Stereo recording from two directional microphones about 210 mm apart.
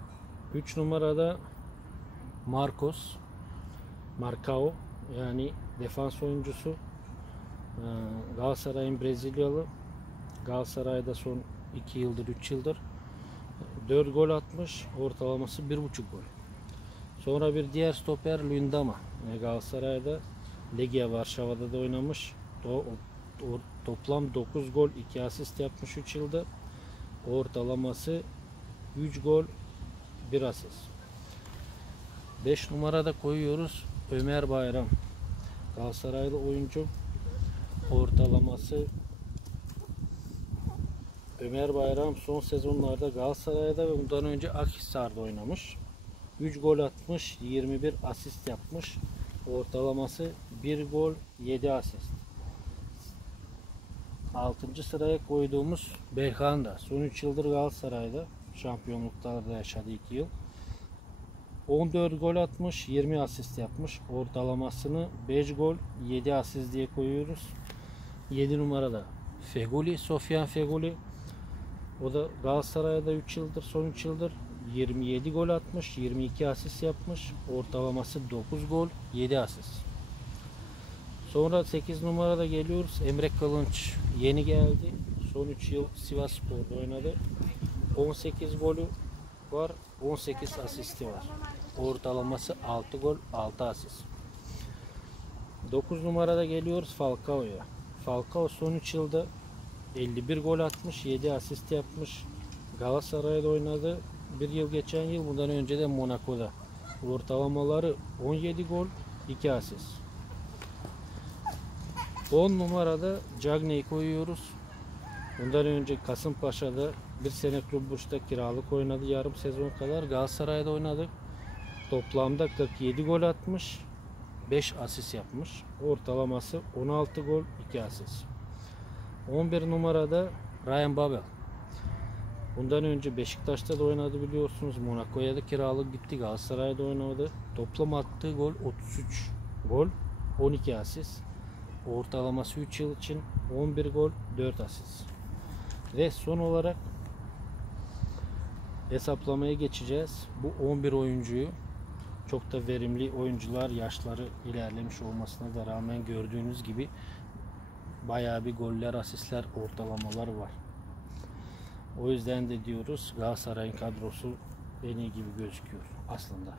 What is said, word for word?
üç numarada Marcos Marcao, yani defans oyuncusu. Galatasaray'ın Brezilyalı. Galatasaray'da son iki yıldır üç yıldır dört gol atmış. Ortalaması bir buçuk gol. Sonra bir diğer stoper Luyendama. Galatasaray'da Legia Varşova'da da oynamış. Toplam dokuz gol, iki asist yapmış üç yılda. Ortalaması üç gol, bir asist. beş numarada koyuyoruz Ömer Bayram. Galatasaraylı oyuncu. Ortalaması Ömer Bayram son sezonlarda Galatasaray'da ve bundan önce Akhisar'da oynamış. üç gol atmış, yirmi bir asist yapmış. Ortalaması bir gol, yedi asist. altıncı sıraya koyduğumuz Belhanda. Son üç yıldır Galatasaray'da, şampiyonluklarda yaşadı iki yıl. on dört gol atmış, yirmi asist yapmış. Ortalamasını beş gol, yedi asist diye koyuyoruz. yedi numarada Feguli, Sofyan Feguli. O da Galatasaray'da üç yıldır, son üç yıldır yirmi yedi gol atmış, yirmi iki asist yapmış. Ortalaması dokuz gol, yedi asist. Sonra sekiz numarada geliyoruz. Emre Kılınç yeni geldi. Son üç yıl Sivasspor'da oynadı. on sekiz golü var, on sekiz asisti var. Ortalaması altı gol, altı asist. dokuz numarada geliyoruz Falcao'ya. Falcao son üç yılda elli bir gol atmış, yedi asist yapmış. Galatasaray'da oynadı. Bir yıl geçen yıl, bundan önce de Monaco'da. Ortalamaları on yedi gol, iki asist. on numarada Cagney'i koyuyoruz. Bundan önce Kasımpaşa'da bir sene Club Brugge'da kiralık oynadı, yarım sezon kadar. Galatasaray'da oynadı. Toplamda kırk yedi gol atmış, beş asist yapmış. Ortalaması on altı gol, iki asist. on bir numarada Ryan Babel. Bundan önce Beşiktaş'ta da oynadı biliyorsunuz. Monaco'ya da kiralık gitti. Galatasaray'da oynadı. Toplam attığı gol otuz üç gol, on iki asist. Ortalaması üç yıl için on bir gol, dört asist. Ve son olarak hesaplamaya geçeceğiz. Bu on bir oyuncuyu, çok da verimli oyuncular, yaşları ilerlemiş olmasına da rağmen gördüğünüz gibi bayağı bir goller, asistler, ortalamalar var. O yüzden de diyoruz Galatasaray'ın kadrosu en iyi gibi gözüküyor aslında.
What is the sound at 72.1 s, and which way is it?
Speech, centre (ahead or behind).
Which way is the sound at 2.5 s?
5° right (ahead or behind).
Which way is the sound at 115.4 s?
Centre (ahead or behind).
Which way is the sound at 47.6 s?
Centre (ahead or behind).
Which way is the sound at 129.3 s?
Centre (ahead or behind).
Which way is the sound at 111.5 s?
15° left (ahead or behind).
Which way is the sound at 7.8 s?
Centre (ahead or behind).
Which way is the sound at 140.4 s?
Centre (ahead or behind).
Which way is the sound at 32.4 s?
Centre (ahead or behind).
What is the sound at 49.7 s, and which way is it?
Speech, centre (ahead or behind).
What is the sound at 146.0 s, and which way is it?
Speech, centre (ahead or behind).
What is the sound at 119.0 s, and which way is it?
Speech, centre (ahead or behind).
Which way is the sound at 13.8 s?
Centre (ahead or behind).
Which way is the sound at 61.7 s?
Centre (ahead or behind).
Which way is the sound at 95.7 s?
Centre (ahead or behind).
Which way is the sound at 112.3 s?
Centre (ahead or behind).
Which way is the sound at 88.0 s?
Centre (ahead or behind).